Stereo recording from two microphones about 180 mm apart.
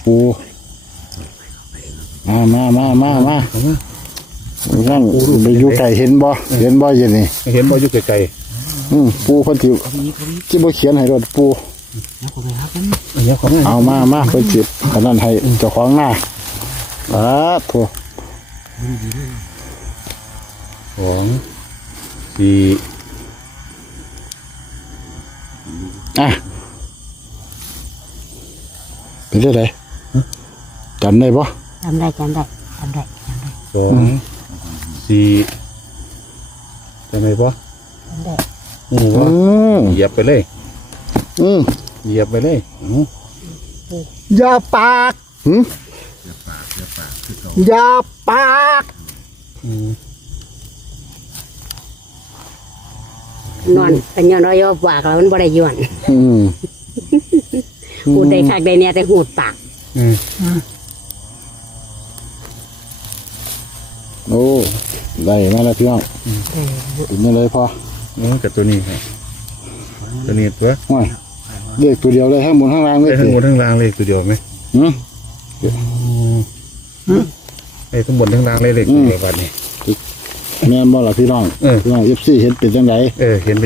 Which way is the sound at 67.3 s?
50° left (ahead or behind).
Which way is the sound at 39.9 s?
65° left (ahead or behind).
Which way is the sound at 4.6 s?
25° right (ahead or behind).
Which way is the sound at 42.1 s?
60° left (ahead or behind).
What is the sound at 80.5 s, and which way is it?
Speech, 40° left (ahead or behind).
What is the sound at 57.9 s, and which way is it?
Speech, 60° right (ahead or behind).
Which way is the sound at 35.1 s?
60° left (ahead or behind).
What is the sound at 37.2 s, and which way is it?
Speech, 55° left (ahead or behind).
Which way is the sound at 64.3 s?
30° left (ahead or behind).